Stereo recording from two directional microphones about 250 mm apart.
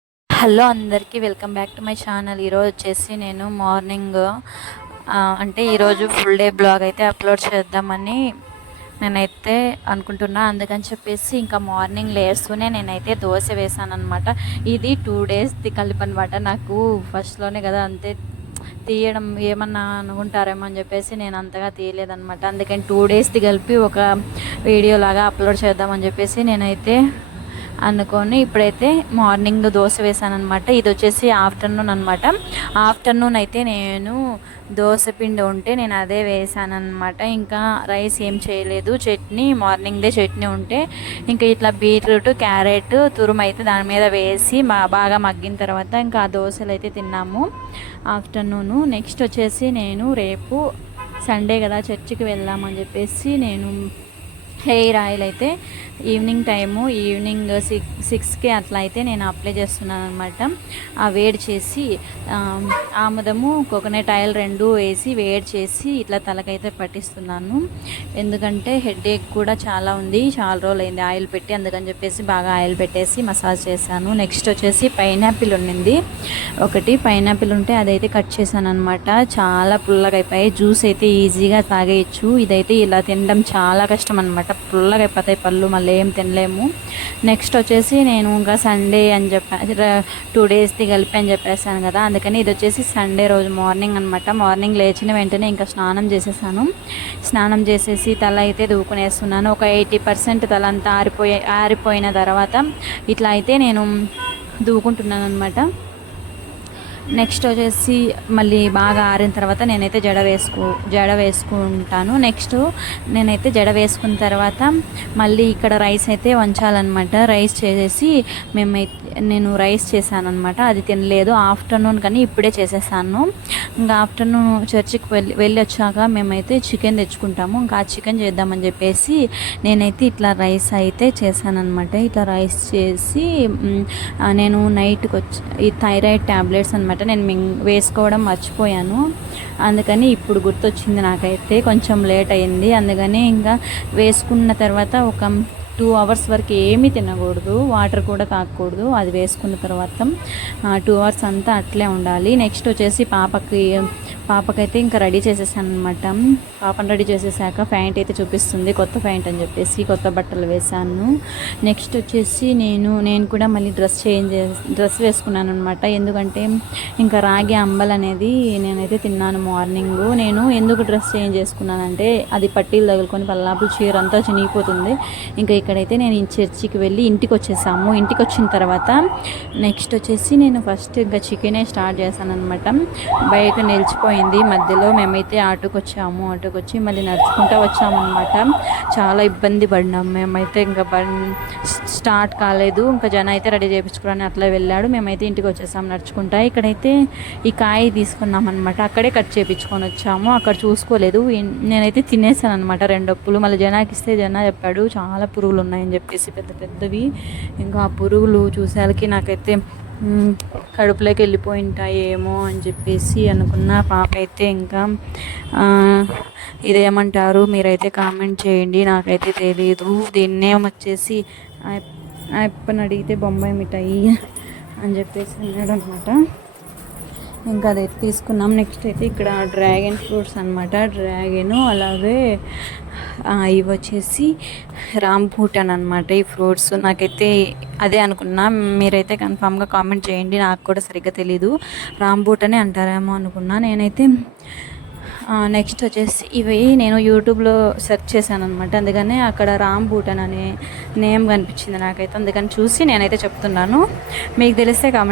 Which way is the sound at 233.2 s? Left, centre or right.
Right.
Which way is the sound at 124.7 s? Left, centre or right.
Right.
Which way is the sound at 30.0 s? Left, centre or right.
Right.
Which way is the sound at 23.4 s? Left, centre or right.
Right.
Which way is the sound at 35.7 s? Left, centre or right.
Right.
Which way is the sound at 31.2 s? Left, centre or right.
Right.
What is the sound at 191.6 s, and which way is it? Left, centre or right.
A woman's voice, right.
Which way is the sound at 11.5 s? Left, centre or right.
Right.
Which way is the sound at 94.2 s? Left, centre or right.
Right.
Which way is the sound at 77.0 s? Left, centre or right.
Right.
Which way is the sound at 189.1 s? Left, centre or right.
Right.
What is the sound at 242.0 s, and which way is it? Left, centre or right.
A woman's voice, right.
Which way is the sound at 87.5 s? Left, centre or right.
Right.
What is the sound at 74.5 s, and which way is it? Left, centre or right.
A woman's voice, right.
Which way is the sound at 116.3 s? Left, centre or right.
Right.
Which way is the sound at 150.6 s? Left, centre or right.
Right.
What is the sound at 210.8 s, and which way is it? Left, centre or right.
Speech, right.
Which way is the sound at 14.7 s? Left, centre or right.
Right.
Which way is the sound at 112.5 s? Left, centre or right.
Right.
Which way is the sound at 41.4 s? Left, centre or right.
Right.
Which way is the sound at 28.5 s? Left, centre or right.
Right.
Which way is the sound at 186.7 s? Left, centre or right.
Right.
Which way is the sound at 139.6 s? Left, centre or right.
Right.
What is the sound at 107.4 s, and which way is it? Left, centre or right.
Speech, right.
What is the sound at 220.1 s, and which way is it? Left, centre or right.
Speech, right.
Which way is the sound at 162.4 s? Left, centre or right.
Right.